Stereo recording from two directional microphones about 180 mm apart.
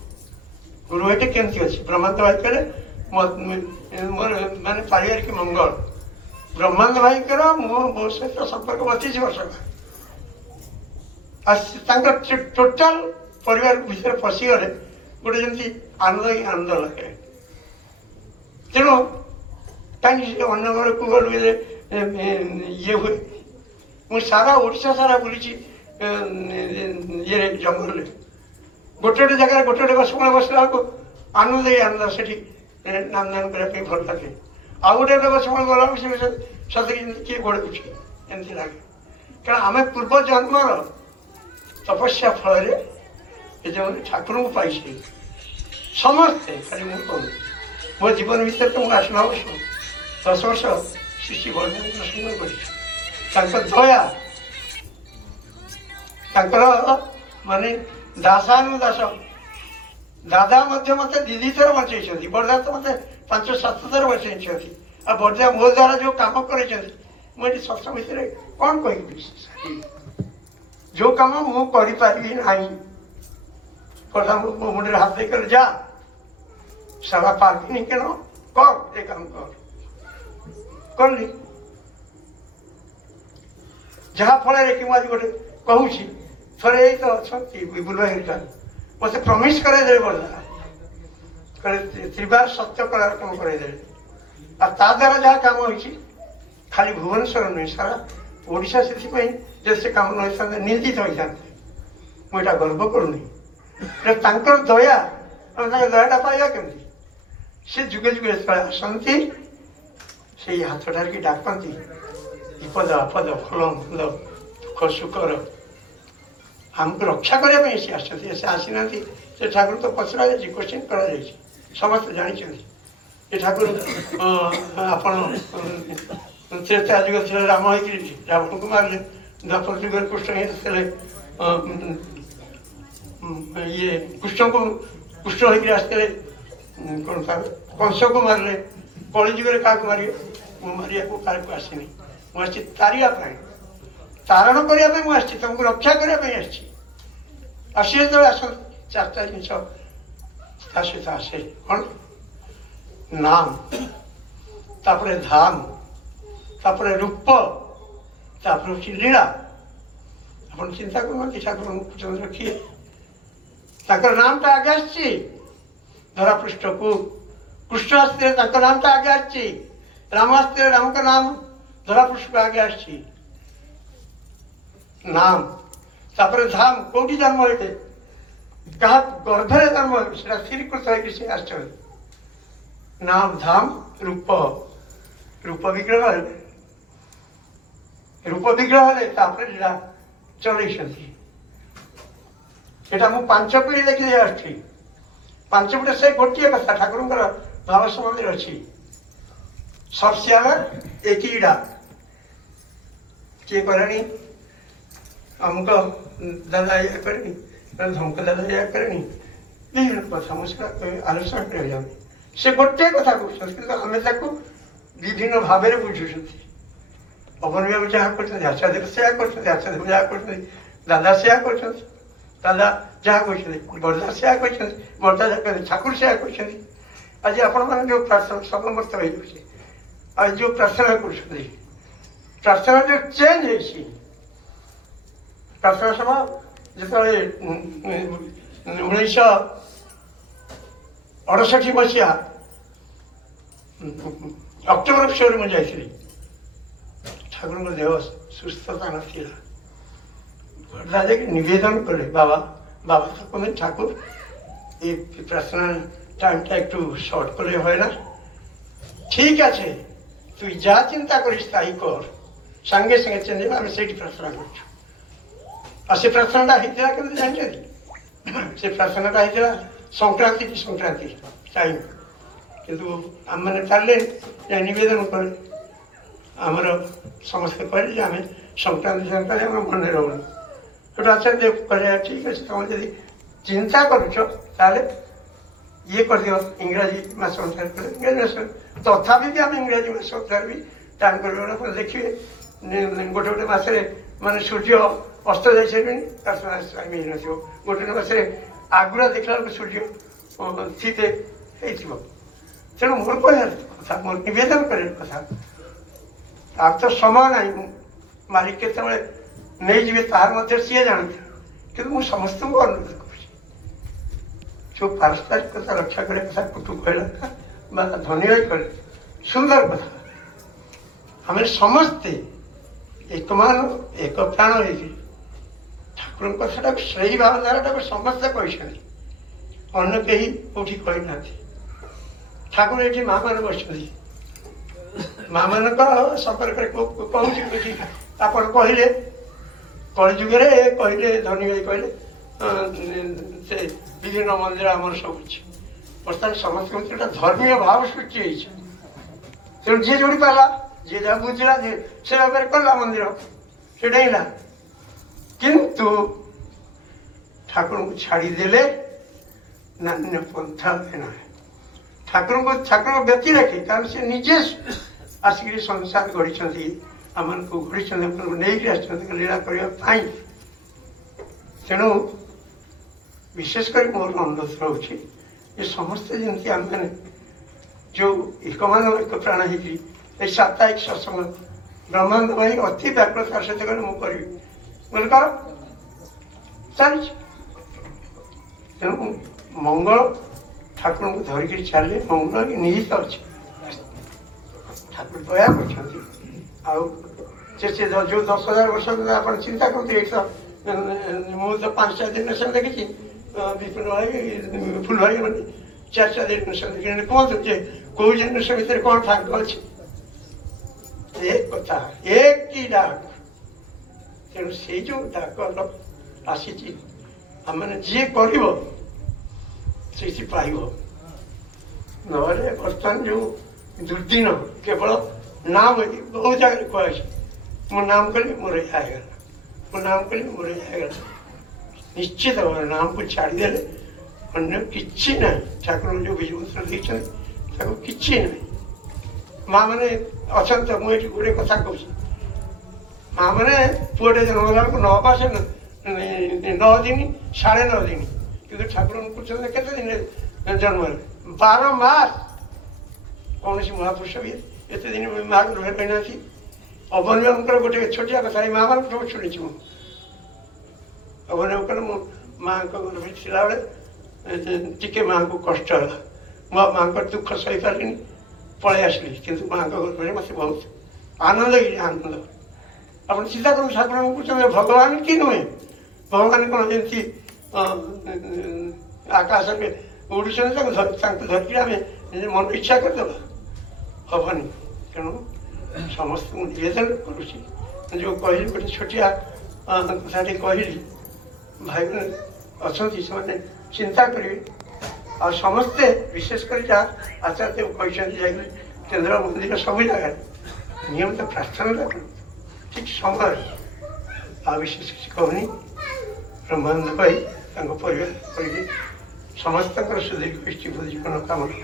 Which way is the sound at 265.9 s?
35° left (ahead or behind).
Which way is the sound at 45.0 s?
65° left (ahead or behind).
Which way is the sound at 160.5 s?
35° left (ahead or behind).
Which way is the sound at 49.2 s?
60° left (ahead or behind).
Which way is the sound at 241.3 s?
30° left (ahead or behind).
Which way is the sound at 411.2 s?
35° left (ahead or behind).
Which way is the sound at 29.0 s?
40° left (ahead or behind).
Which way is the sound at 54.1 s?
65° left (ahead or behind).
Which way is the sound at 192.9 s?
30° left (ahead or behind).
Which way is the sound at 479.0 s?
35° left (ahead or behind).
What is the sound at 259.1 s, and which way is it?
A man's voice, 30° left (ahead or behind).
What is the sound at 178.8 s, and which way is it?
A man's voice, 30° left (ahead or behind).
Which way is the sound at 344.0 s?
35° left (ahead or behind).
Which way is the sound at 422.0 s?
25° left (ahead or behind).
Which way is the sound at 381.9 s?
20° left (ahead or behind).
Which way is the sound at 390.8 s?
20° left (ahead or behind).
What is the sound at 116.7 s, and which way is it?
A man's voice, 35° left (ahead or behind).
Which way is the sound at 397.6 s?
20° left (ahead or behind).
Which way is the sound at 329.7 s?
30° left (ahead or behind).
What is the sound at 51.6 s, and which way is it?
Speech, 65° left (ahead or behind).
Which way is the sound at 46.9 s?
65° left (ahead or behind).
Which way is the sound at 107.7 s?
20° left (ahead or behind).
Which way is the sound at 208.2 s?
60° left (ahead or behind).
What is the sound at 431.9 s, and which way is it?
A woman's voice, 40° left (ahead or behind).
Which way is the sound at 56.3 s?
35° left (ahead or behind).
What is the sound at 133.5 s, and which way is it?
A man's voice, 35° left (ahead or behind).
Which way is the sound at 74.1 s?
20° left (ahead or behind).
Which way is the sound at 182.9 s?
30° left (ahead or behind).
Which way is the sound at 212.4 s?
25° left (ahead or behind).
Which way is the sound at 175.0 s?
35° left (ahead or behind).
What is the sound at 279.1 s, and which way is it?
Speech, 30° left (ahead or behind).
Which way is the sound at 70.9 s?
25° left (ahead or behind).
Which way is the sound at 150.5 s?
35° left (ahead or behind).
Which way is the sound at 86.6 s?
20° left (ahead or behind).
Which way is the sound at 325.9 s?
30° left (ahead or behind).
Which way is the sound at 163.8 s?
35° left (ahead or behind).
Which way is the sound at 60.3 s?
40° left (ahead or behind).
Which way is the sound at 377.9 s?
20° left (ahead or behind).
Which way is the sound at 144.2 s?
35° left (ahead or behind).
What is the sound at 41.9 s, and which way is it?
A man's voice, 40° left (ahead or behind).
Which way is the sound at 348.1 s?
25° left (ahead or behind).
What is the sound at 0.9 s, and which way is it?
A man's voice, 35° left (ahead or behind).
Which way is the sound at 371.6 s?
20° left (ahead or behind).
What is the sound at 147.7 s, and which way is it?
A woman's voice, 35° left (ahead or behind).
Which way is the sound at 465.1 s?
40° left (ahead or behind).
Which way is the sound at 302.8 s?
20° left (ahead or behind).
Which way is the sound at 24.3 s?
40° left (ahead or behind).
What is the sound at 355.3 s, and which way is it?
A man's voice, 20° left (ahead or behind).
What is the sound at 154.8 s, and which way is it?
A woman's voice, 35° left (ahead or behind).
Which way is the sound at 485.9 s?
40° left (ahead or behind).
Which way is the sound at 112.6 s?
25° left (ahead or behind).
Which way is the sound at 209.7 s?
30° left (ahead or behind).